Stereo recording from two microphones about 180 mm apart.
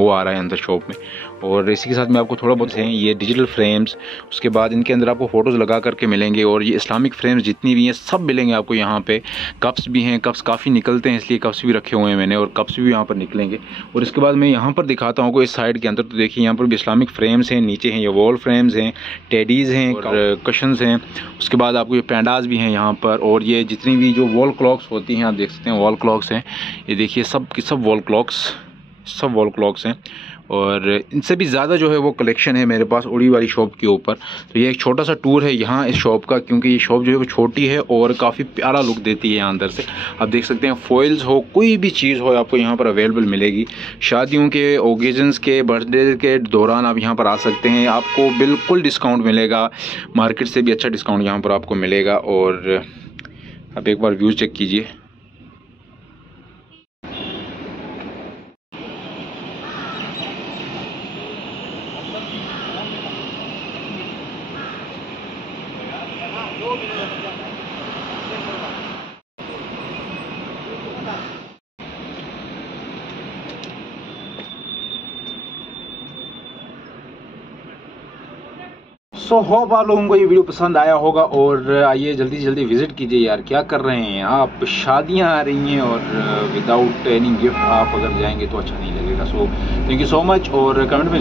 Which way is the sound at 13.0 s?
35° right (ahead or behind).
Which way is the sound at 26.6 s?
5° right (ahead or behind).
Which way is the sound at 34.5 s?
5° left (ahead or behind).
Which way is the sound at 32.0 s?
10° left (ahead or behind).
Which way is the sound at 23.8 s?
10° left (ahead or behind).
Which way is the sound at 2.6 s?
5° left (ahead or behind).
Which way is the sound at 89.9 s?
Centre (ahead or behind).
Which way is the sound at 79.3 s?
Centre (ahead or behind).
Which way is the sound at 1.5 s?
15° left (ahead or behind).